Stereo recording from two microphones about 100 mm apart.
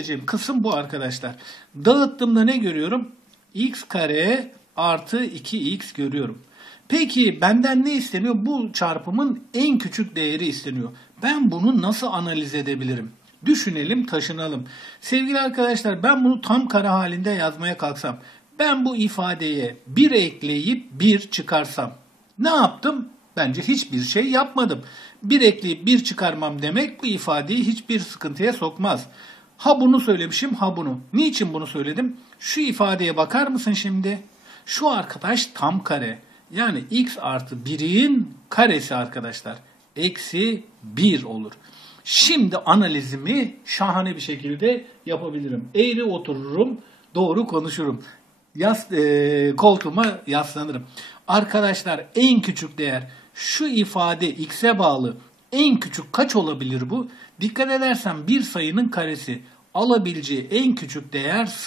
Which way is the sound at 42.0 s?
45° right (ahead or behind).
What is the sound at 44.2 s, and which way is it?
A man's voice, 55° right (ahead or behind).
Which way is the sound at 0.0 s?
35° right (ahead or behind).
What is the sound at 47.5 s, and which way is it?
A man's voice, 40° right (ahead or behind).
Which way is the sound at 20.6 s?
45° right (ahead or behind).